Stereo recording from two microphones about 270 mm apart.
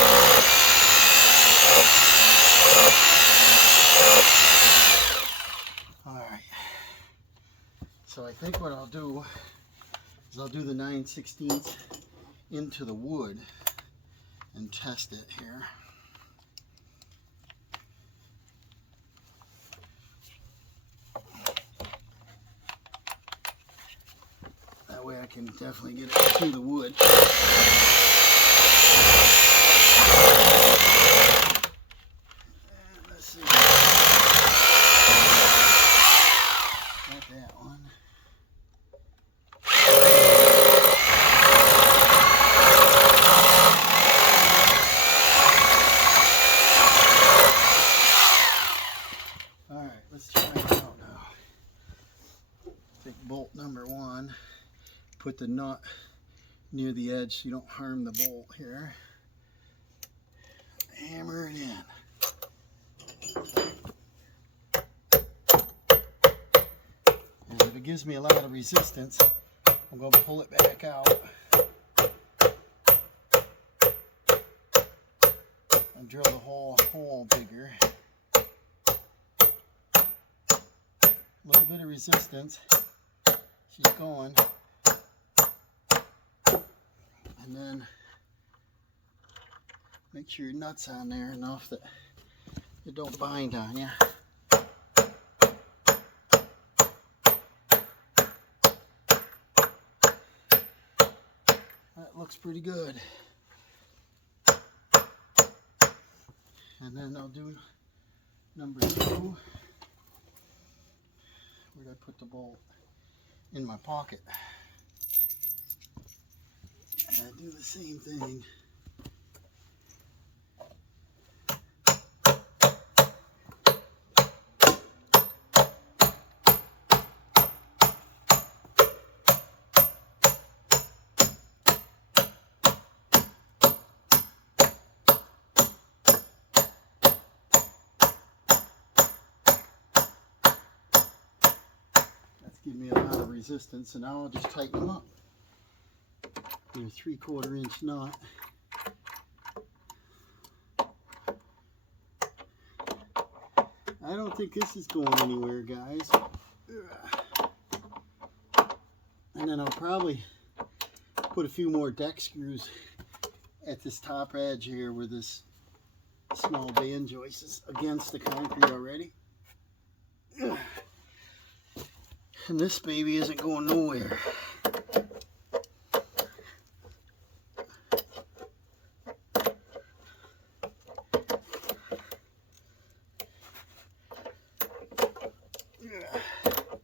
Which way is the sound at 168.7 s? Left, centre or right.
Centre.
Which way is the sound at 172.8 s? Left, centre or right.
Centre.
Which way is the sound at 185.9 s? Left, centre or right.
Centre.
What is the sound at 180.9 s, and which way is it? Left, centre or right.
Keys jangling, centre.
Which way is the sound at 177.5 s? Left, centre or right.
Centre.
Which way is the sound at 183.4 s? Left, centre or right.
Centre.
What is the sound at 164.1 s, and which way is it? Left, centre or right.
Speech, centre.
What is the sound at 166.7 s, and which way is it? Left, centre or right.
Speech, centre.